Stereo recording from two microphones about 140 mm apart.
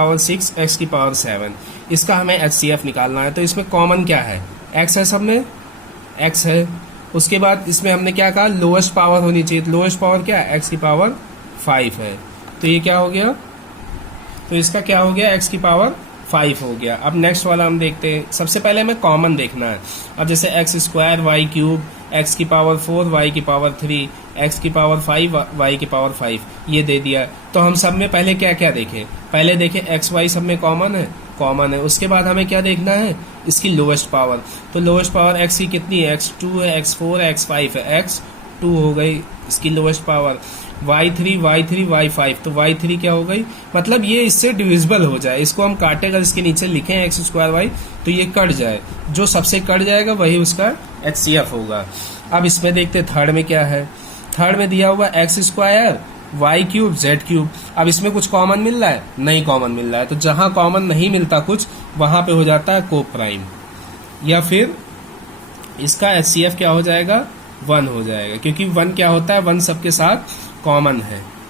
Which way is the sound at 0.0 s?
55° right (ahead or behind).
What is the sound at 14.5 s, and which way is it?
Speech, 50° right (ahead or behind).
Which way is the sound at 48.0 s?
50° right (ahead or behind).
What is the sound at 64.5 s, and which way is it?
Speech, 50° right (ahead or behind).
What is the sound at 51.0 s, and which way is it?
Speech, 25° right (ahead or behind).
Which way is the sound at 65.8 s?
55° right (ahead or behind).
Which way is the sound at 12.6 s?
50° right (ahead or behind).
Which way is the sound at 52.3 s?
50° right (ahead or behind).